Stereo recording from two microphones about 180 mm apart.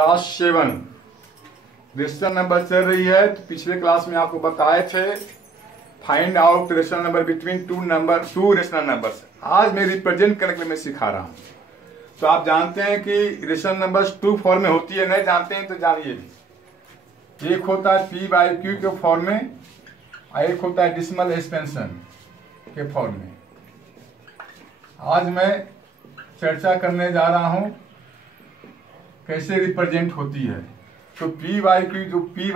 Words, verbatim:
Class seven rational number चल रही है। तो पिछले क्लास में आपको बताए थे find out rational number between two number two rational numbers. आज मैं रिप्रेजेंट करने के लिए मैं सिखा रहा हूँ। तो आप जानते हैं कि रेशनल नंबर्स टू फॉर्म में होती है, नहीं जानते हैं तो जानिए भी। एक होता है पी बाई क्यू के फॉर्म में और एक होता है डेसिमल एक्सपेंशन के फॉर्म में। आज मैं चर्चा करने जा रहा हूँ कैसे रिप्रेजेंट होती है। तो पी बाई क्यू जो पी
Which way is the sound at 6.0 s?
20° left (ahead or behind).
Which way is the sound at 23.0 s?
Centre (ahead or behind).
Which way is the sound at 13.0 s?
10° left (ahead or behind).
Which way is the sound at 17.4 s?
10° left (ahead or behind).